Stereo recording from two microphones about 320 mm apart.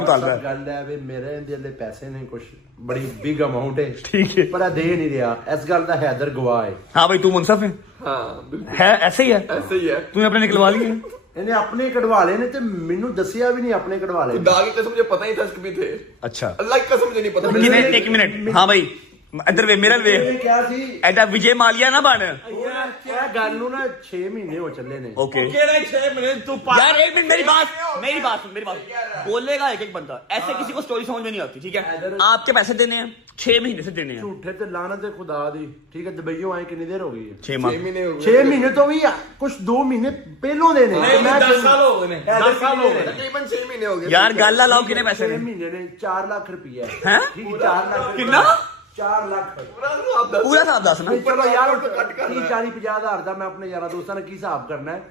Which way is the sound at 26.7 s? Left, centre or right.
Centre.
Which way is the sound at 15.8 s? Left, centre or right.
Centre.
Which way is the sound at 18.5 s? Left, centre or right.
Centre.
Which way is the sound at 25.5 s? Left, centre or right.
Right.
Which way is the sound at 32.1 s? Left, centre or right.
Centre.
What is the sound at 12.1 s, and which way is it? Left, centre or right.
A man's voice, centre.